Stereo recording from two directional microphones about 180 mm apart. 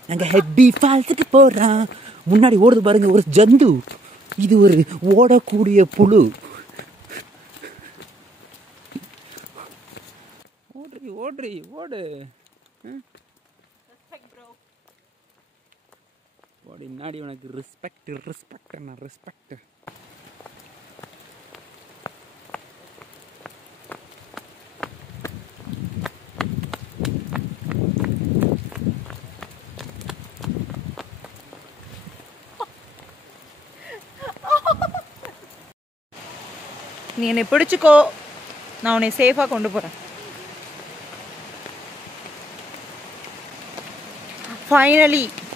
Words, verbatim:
நாங்கள் ஹெப்பி ஃபால்ஸுக்கு போகிறோம். முன்னாடி ஓடுது பாருங்க ஒரு ஜந்து. இது ஒரு ஓடக்கூடிய புழு. ஓடுறி ஓடுறி ஓடு ஓடி முன்னாடி. உனக்கு ரெஸ்பெக்ட் ரெஸ்பெக்ட் என்ன ரெஸ்பெக்ட். நீ என்னை பிடிச்சிக்கோ, நான் உன்னை சேஃபா கொண்டு போறேன். ஃபைனலி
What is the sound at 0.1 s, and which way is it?
Speech, 40° right (ahead or behind).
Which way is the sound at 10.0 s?
70° left (ahead or behind).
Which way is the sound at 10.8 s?
45° right (ahead or behind).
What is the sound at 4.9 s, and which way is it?
Speech, 40° right (ahead or behind).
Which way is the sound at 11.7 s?
25° right (ahead or behind).